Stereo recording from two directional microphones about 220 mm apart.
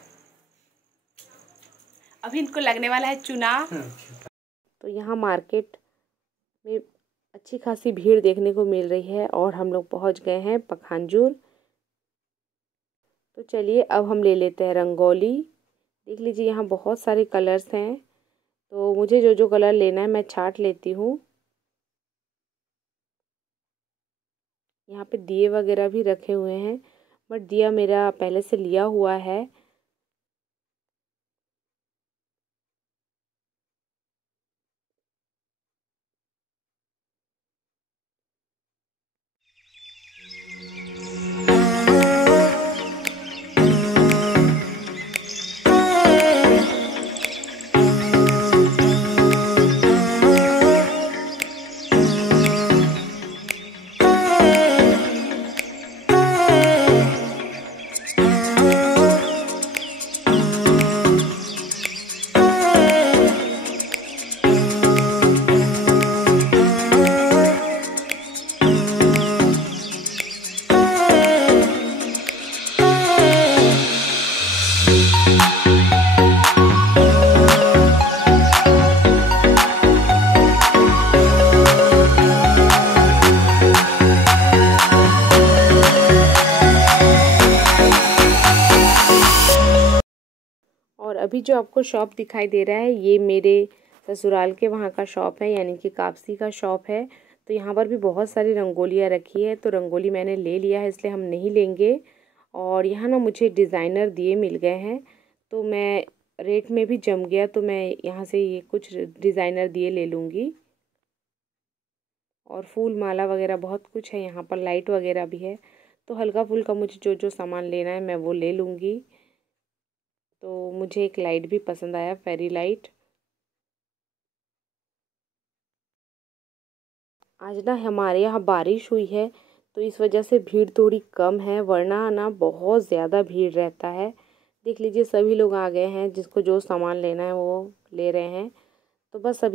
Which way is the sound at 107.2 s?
5° right (ahead or behind).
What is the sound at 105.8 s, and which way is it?
Speech, 25° left (ahead or behind).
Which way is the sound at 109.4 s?
Centre (ahead or behind).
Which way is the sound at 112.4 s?
Centre (ahead or behind).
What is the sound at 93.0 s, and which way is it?
Speech, 25° left (ahead or behind).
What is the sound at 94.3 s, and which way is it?
Speech, 10° right (ahead or behind).